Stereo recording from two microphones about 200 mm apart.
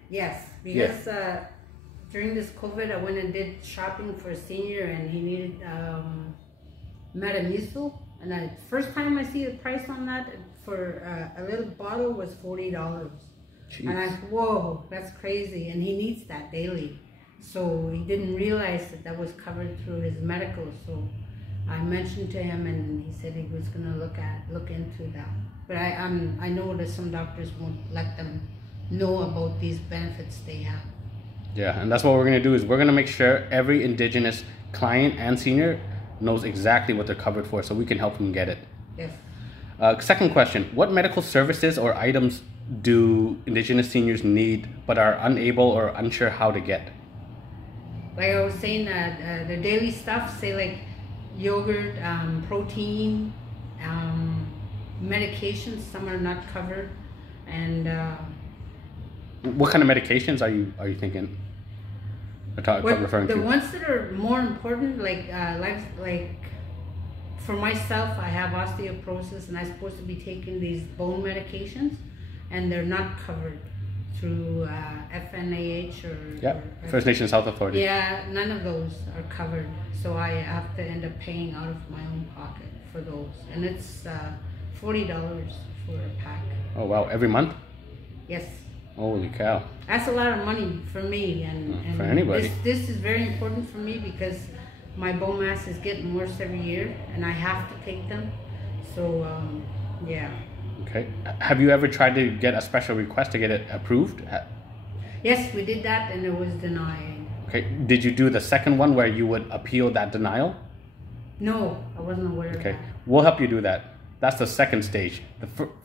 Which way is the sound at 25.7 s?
15° right (ahead or behind).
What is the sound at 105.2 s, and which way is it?
Speech, 15° right (ahead or behind).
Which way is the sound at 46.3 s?
15° right (ahead or behind).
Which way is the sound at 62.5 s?
15° right (ahead or behind).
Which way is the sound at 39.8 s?
10° right (ahead or behind).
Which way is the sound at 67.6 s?
15° right (ahead or behind).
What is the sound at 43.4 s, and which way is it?
Speech, 15° right (ahead or behind).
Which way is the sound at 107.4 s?
15° right (ahead or behind).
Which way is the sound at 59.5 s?
15° right (ahead or behind).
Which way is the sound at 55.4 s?
15° right (ahead or behind).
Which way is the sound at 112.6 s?
15° right (ahead or behind).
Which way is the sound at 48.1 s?
10° right (ahead or behind).